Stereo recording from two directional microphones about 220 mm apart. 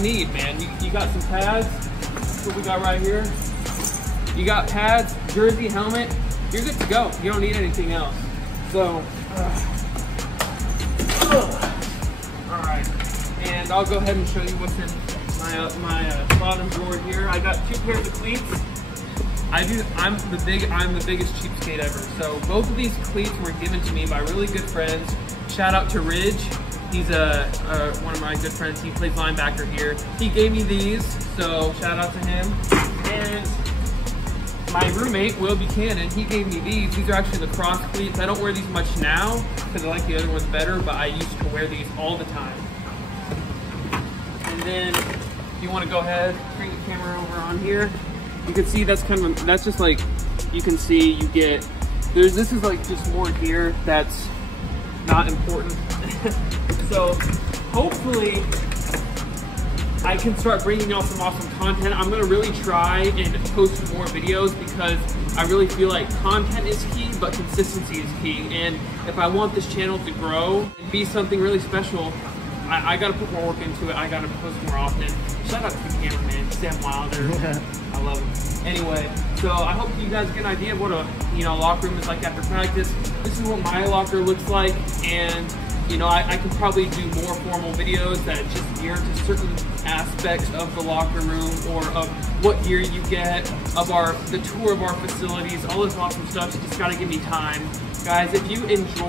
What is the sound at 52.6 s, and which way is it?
Speech, centre (ahead or behind).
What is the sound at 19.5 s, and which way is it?
Speech, centre (ahead or behind).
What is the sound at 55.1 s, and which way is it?
Speech, centre (ahead or behind).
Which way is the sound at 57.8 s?
15° left (ahead or behind).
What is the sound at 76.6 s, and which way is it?
Speech, centre (ahead or behind).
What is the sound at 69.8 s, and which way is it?
Speech, centre (ahead or behind).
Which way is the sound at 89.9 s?
Centre (ahead or behind).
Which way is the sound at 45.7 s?
5° right (ahead or behind).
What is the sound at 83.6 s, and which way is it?
Speech, centre (ahead or behind).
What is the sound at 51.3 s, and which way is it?
Speech, 30° right (ahead or behind).